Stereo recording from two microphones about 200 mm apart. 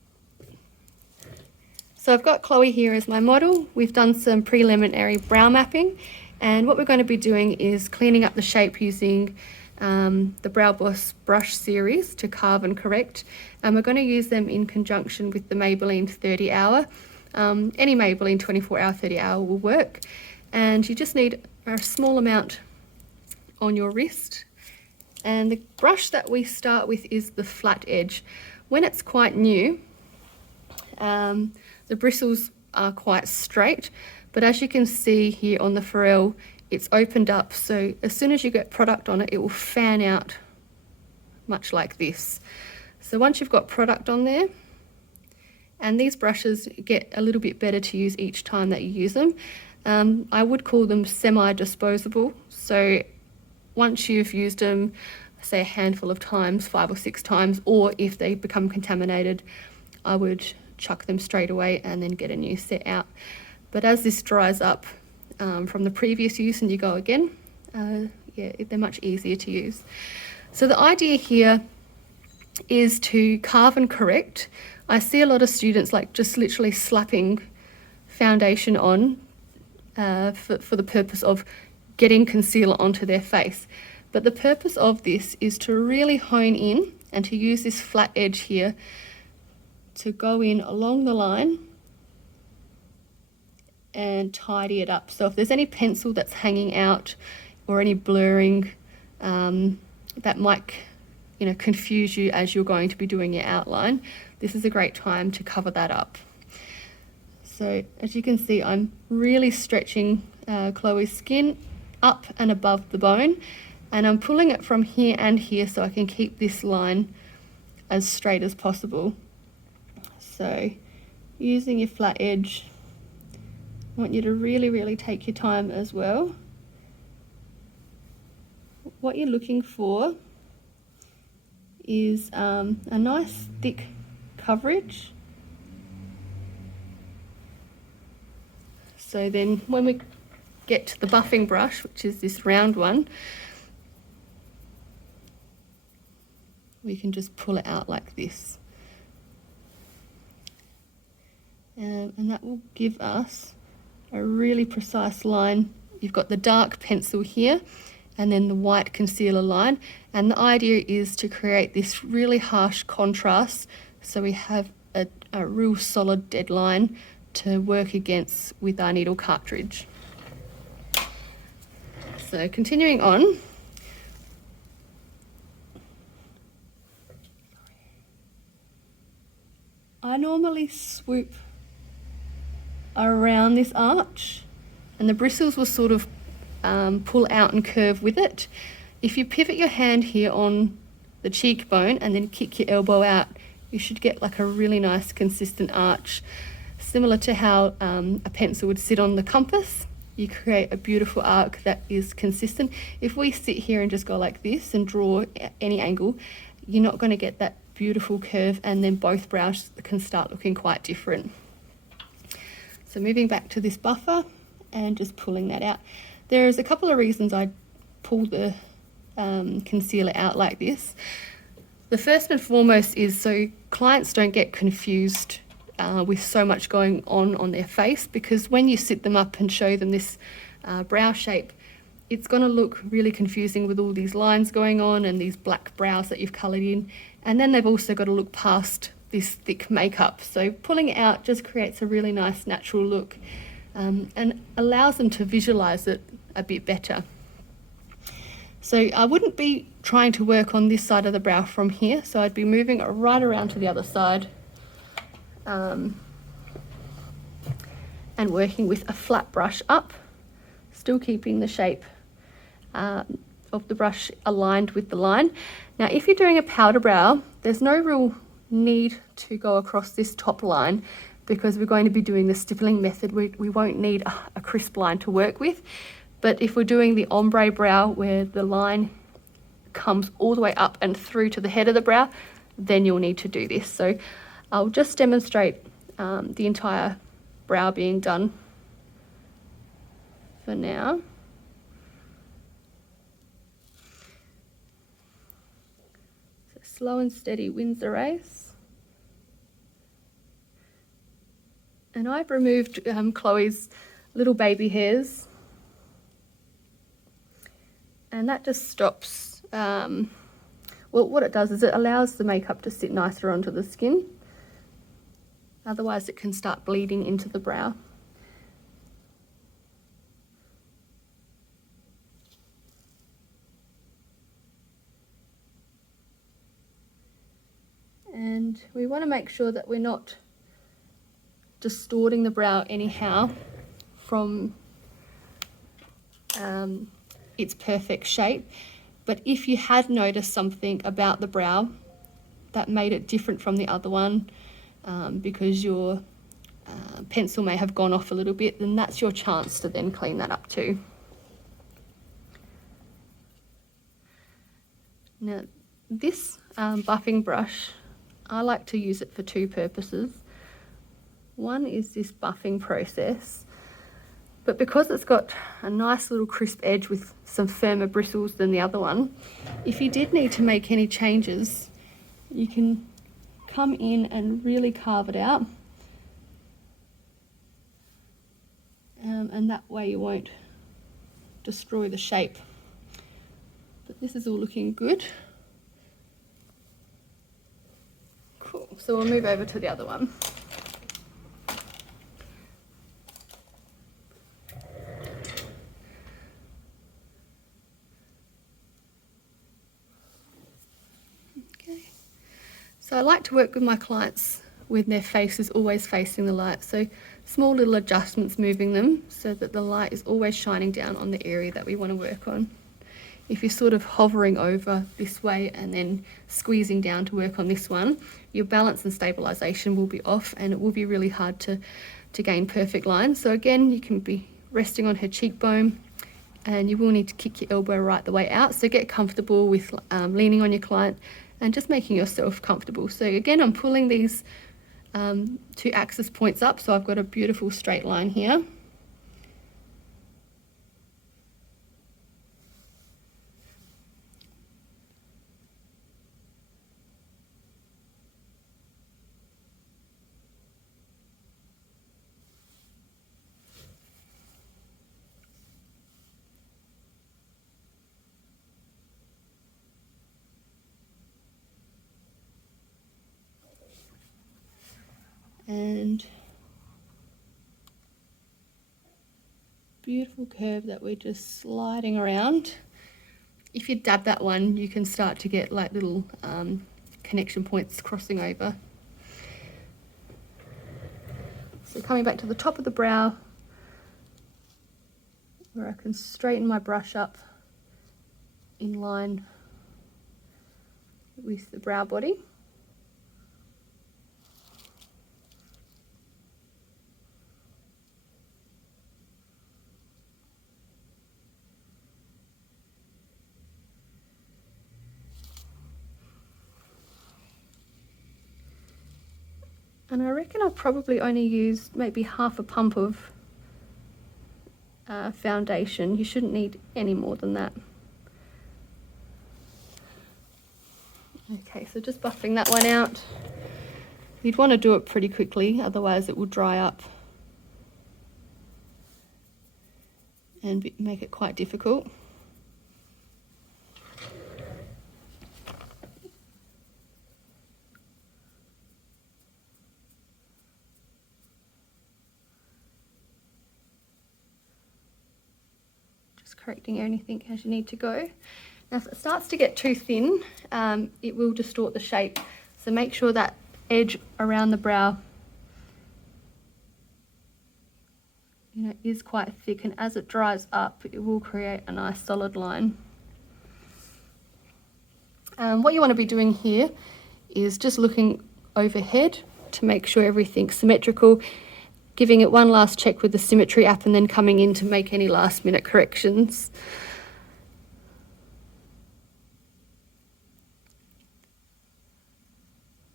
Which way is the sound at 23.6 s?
50° right (ahead or behind).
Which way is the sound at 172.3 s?
45° right (ahead or behind).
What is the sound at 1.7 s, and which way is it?
A woman's voice, 35° right (ahead or behind).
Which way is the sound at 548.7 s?
15° left (ahead or behind).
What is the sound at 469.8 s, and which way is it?
Speech, 30° right (ahead or behind).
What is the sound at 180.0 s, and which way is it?
A woman's voice, 35° right (ahead or behind).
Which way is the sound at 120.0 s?
35° right (ahead or behind).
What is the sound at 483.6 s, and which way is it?
Sniff, 10° right (ahead or behind).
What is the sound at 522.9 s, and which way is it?
Speech, 20° right (ahead or behind).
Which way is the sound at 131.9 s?
35° right (ahead or behind).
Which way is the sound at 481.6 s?
20° right (ahead or behind).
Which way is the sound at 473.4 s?
50° right (ahead or behind).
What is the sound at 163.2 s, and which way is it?
A woman's voice, 40° right (ahead or behind).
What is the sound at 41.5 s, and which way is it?
Speech, 50° right (ahead or behind).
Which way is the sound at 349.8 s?
20° right (ahead or behind).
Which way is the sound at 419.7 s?
50° right (ahead or behind).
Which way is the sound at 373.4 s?
30° right (ahead or behind).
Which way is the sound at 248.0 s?
35° right (ahead or behind).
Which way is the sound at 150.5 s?
40° right (ahead or behind).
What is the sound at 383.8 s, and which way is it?
Speech, 25° right (ahead or behind).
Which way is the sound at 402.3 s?
50° right (ahead or behind).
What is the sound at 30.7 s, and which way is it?
Speech, 25° right (ahead or behind).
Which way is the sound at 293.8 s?
Centre (ahead or behind).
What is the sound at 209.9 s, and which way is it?
Speech, 40° right (ahead or behind).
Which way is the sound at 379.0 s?
35° right (ahead or behind).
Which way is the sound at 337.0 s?
30° right (ahead or behind).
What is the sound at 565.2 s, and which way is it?
Speech, 10° right (ahead or behind).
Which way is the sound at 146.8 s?
40° right (ahead or behind).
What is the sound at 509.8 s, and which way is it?
Speech, 5° right (ahead or behind).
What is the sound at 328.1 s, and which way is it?
Speech, 15° right (ahead or behind).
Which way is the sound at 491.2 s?
15° right (ahead or behind).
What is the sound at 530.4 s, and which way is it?
Speech, 35° right (ahead or behind).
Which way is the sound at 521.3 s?
15° right (ahead or behind).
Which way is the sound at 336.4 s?
15° right (ahead or behind).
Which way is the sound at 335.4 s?
25° right (ahead or behind).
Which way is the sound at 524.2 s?
35° right (ahead or behind).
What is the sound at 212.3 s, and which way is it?
Speech, 40° right (ahead or behind).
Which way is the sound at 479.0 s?
45° right (ahead or behind).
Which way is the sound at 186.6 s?
50° right (ahead or behind).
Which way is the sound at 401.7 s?
40° right (ahead or behind).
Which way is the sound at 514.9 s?
Centre (ahead or behind).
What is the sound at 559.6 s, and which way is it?
Speech, 5° left (ahead or behind).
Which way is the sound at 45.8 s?
45° right (ahead or behind).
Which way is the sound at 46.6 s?
45° right (ahead or behind).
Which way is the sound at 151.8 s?
35° right (ahead or behind).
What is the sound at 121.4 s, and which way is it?
Speech, 35° right (ahead or behind).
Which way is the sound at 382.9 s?
30° right (ahead or behind).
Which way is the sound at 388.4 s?
35° right (ahead or behind).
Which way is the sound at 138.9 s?
35° right (ahead or behind).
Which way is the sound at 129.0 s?
35° right (ahead or behind).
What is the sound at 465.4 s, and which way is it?
Speech, 40° right (ahead or behind).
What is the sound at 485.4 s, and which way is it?
Speech, 15° right (ahead or behind).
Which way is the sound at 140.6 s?
40° right (ahead or behind).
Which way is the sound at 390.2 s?
30° left (ahead or behind).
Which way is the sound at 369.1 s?
30° right (ahead or behind).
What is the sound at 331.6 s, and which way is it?
Speech, 20° right (ahead or behind).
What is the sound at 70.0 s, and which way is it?
Speech, 45° right (ahead or behind).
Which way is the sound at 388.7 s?
25° right (ahead or behind).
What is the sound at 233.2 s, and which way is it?
Speech, 45° right (ahead or behind).